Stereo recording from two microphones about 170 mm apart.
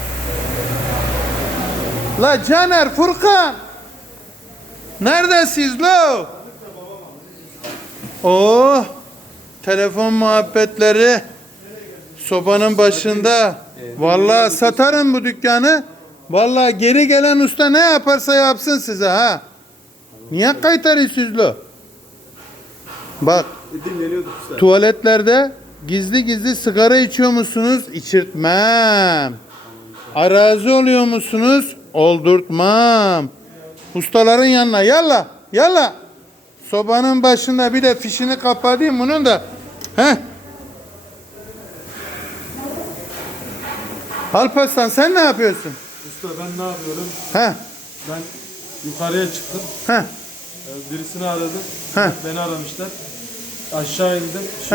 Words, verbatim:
La Caner, Furkan. Neredesiniz lo? Oh, telefon muhabbetleri sobanın başında. Vallahi satarım bu dükkanı. Vallahi geri gelen usta ne yaparsa yapsın size ha. Niye kaytarıyorsunuz lo? Bak, tuvaletlerde gizli gizli sigara içiyor musunuz? İçirtmem. Arazi oluyor musunuz? Oldurtmam. Ustaların yanına yalla, yalla. Sobanın başında bir de fişini kapatayım bunun da. Heh. Alparslan sen ne yapıyorsun? Usta ben ne yapıyorum? Heh. Ben yukarıya çıktım. Heh. Birisini aradım. Heh. Beni aramışlar. Aşağı indim.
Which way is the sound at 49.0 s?
5° right (ahead or behind).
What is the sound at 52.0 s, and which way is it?
A man's voice, 15° left (ahead or behind).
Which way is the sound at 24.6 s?
30° left (ahead or behind).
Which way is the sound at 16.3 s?
40° left (ahead or behind).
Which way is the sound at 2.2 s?
10° left (ahead or behind).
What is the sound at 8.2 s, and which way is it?
A man's voice, 5° left (ahead or behind).